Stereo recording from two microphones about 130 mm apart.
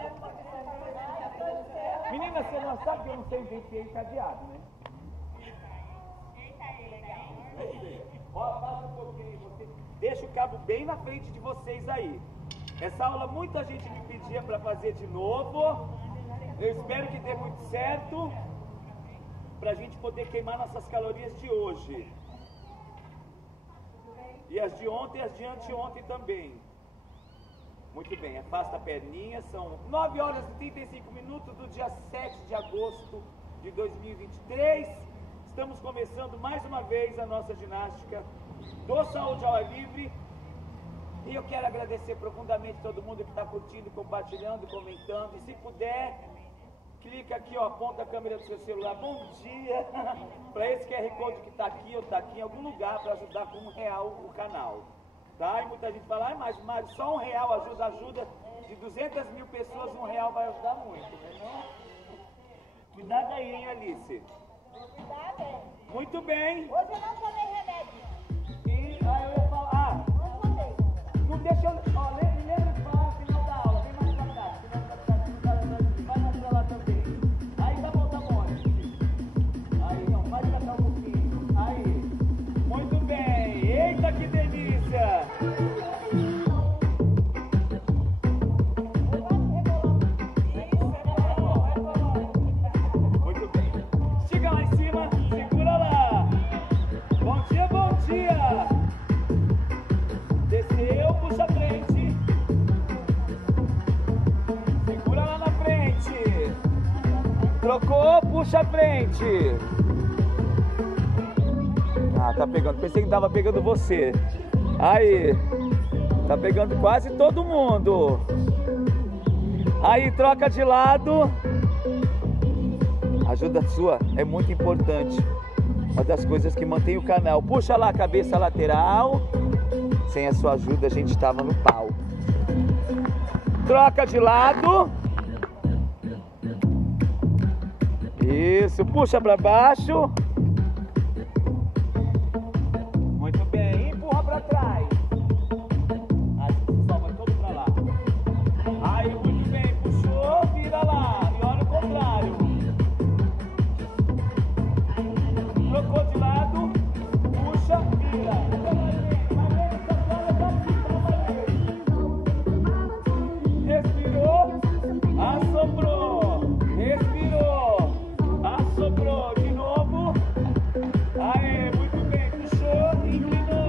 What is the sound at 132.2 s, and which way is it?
Music, 90° right.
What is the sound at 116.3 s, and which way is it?
Speech, 50° right (ahead or behind).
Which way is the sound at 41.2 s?
25° left (ahead or behind).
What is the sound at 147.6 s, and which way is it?
Music, 90° right.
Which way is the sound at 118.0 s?
90° right.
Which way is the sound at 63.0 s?
60° right (ahead or behind).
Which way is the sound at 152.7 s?
90° right.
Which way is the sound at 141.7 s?
90° right.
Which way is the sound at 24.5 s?
25° left (ahead or behind).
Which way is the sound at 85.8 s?
90° right.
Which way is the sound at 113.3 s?
45° right (ahead or behind).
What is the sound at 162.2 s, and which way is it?
Music, 90° right.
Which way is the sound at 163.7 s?
25° left (ahead or behind).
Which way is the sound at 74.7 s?
90° right.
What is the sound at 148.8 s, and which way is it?
Music, 20° left (ahead or behind).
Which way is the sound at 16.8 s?
25° left (ahead or behind).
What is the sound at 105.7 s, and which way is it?
Music, 25° left (ahead or behind).